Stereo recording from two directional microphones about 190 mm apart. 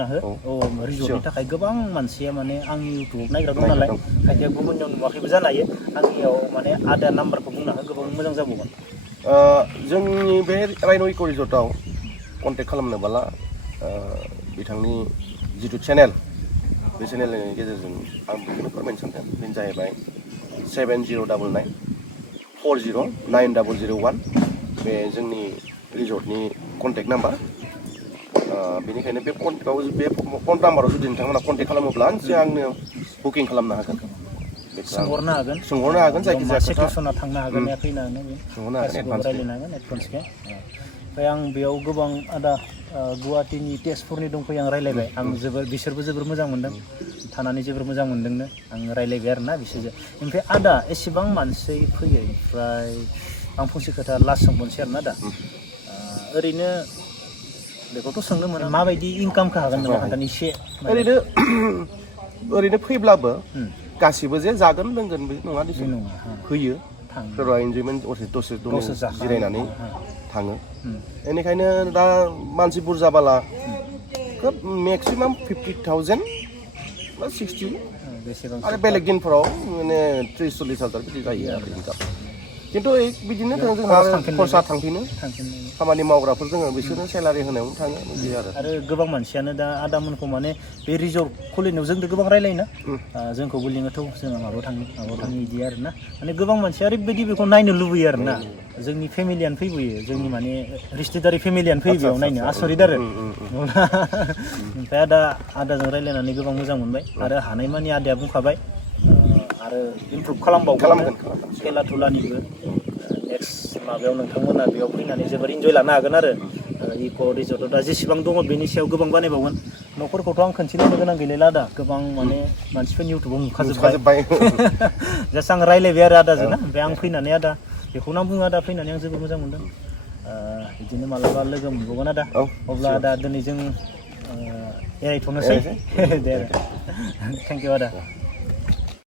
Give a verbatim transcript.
रिजर्टनि थाखाय गोबां मानसिया माने आंनि इउटुब नायग्रा दं नालाय खायसे गुबुननियाव नुवाखैबो जानो हायो आंनियाव माने आदा नाम्बारखौ बुंना हो गोबां मोजां जाबावगोन जोंनि बे राइन' इक' रिजर्टआव कन्टेक्ट खालामनोब्ला बिथांनि जिथु चेनेल बे चेनेलनि गेजेरजों आं बेखौनो फोरमायनो सानदों बेनो जाहैबाय सेभेन जिर' डाबल नाइन फर जिर' नाइन डाबल जिर' वान बे जोंनि रिजर्टनि कन्टेक्ट नाम्बार बेनिखायनो बे कन्टेक्टआव बे फन नाम्बाराव जुदि नोंथांमोना कन्टेक्ट खालामोब्ला जों आंनो बुकिं खालामनो हागोन सोंहरनो हागोन सोंहरनो हागोन जायखिजाया सिटुएसना थांनो हागोन ना फैनो हागोन सोंहरनो हागोन एडभान्स रायलायनो हागोन एडभान्सके ओमफ्राय आं बेयाव गोबां आदा गुवाहाटीनि तेजपुरनि दंफैयो आं रायलायबाय आं जोबोर बिसोरबो जोबोर मोजां मोन्दों थानानै जोबोर मोजां मोन्दोंनो आं रायलायबाय आरोना बिसोरजों ओमफ्राय आदा एसेबां मानसि फैयो ओमफ्राय आं फंसे खोथा लास्ट सोंबावनोसै आरोना दा ओरैनो बेखौथ' सोंनो मोना माबायदि इनकामखौ हागोन नों खोन्थानो एसे ओरैनो ओरैनो फैब्लाबो गासिबो जे जागोन लोंगोन बे नङा दिसुन फैयो सोरबा इन्जयमेन्ट दसे दसे जिरायनानै थाङो बेनिखायनो दा मानसि बुरजाबाला खोब मेक्सिमाम फिफ्टि थाउजेन्ड बा सिक्सटि आरो बेलेग दिनफोराव माने त्रिस सल्लिस हाजार बिदि जायो आरो इनकाम खिन्थु बिदिनो जोंहा खरसा थांफिनो खामानि मावग्राफोर जोङो बिसोरनो सेलारि होनायावनो थाङो बिदि आरो आरो गोबां मानसियानो दा आदामोनखौ माने बे रिजर्ट खुलिनायाव जोंथ' गोबां रायलायोना जोंखौबो लिङोथ' जोङो माबायाव थाङो माबायाव थाङो बिदि आरो ना माने गोबां मानसिया ओरैबायदि बेखौ नायनो लुबैयो आरो ना जोंनि फेमिलियानो फैबोयो जोंनि माने रिश्तेदारि फेमिलियानो फैयो बेयाव नायनो आसरित आरो ओमफ्राय आदा आदाजों रायलायनानै गोबां मोजां मोनबाय आरो हानायमानि आदाया बुंखाबाय आरो इमप्रुभ खालामबावगोन खेला धुलानिबो नेक्स्ट माबायाव नोंथांमोना बेयाव फैनानै जोबोर इन्जय लानो हागोन आरो इक' रिजर्टआव दा जेसेबां दङ बेनि सायाव गोबां बानायबावगोन न'फोरखौथ' आं खनसेनो गोनां गैलायला दा गोबां माने मानसिफोरनि इउटुबाव नुखाजोब्बाय जास्ट आं रायलायबाय आरो आदाजों ना ओमफ्राय आं फैनानै आदा बेखौनो आं बुङो आदा फैनानै आं जोबोर मोजां मोनदों बिदिनो मालाबा लोगो मोनबावगोन आदा अब्ला आदा दिनै जों एरायथ'नोसै दे थेंक इउ आदा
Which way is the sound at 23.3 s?
10° right (ahead or behind).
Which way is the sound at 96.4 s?
15° left (ahead or behind).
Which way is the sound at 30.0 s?
10° right (ahead or behind).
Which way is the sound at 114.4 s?
10° left (ahead or behind).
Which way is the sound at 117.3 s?
15° left (ahead or behind).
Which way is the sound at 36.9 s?
15° left (ahead or behind).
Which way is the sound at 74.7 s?
15° right (ahead or behind).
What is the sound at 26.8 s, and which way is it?
Speech, 15° right (ahead or behind).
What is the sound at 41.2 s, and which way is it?
Speech, 20° left (ahead or behind).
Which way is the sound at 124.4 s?
15° left (ahead or behind).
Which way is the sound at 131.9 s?
15° left (ahead or behind).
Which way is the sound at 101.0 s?
15° left (ahead or behind).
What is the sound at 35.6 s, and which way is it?
Speech, 15° right (ahead or behind).